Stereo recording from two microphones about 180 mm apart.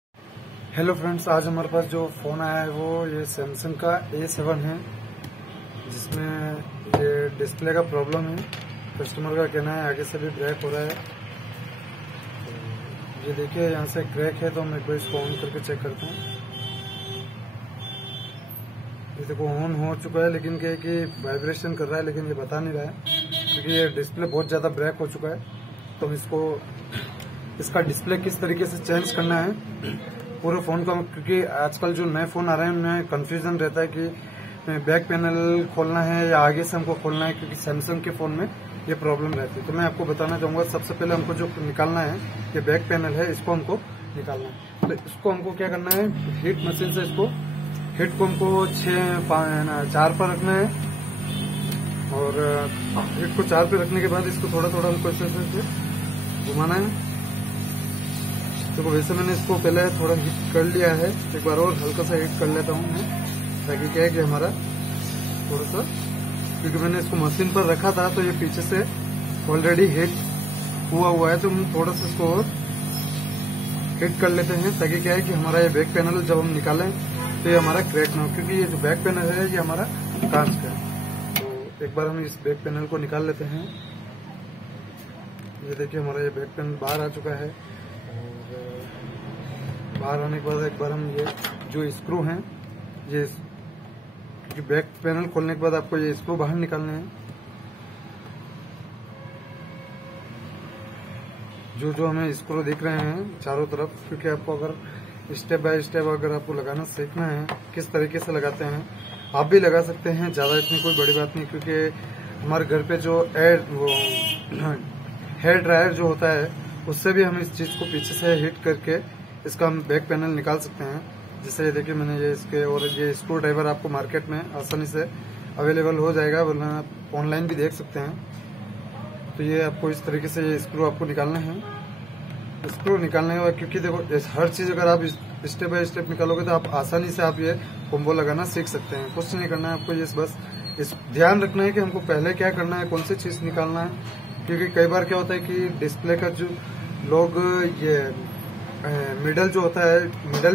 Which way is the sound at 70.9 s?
10° left (ahead or behind).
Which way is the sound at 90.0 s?
10° left (ahead or behind).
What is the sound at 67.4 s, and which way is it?
Speech, 10° left (ahead or behind).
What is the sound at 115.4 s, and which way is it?
Speech, 10° left (ahead or behind).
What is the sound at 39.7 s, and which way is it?
Mantra, 10° left (ahead or behind).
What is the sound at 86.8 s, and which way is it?
Speech, 10° left (ahead or behind).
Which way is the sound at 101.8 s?
5° left (ahead or behind).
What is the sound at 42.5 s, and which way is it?
Mantra, 10° left (ahead or behind).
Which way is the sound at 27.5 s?
15° left (ahead or behind).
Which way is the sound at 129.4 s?
Centre (ahead or behind).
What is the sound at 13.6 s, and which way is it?
Speech, 10° left (ahead or behind).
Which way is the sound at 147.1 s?
20° left (ahead or behind).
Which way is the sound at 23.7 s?
10° left (ahead or behind).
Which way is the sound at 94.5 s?
5° left (ahead or behind).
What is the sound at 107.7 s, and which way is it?
Speech, 5° left (ahead or behind).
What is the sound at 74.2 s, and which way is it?
Speech, 5° left (ahead or behind).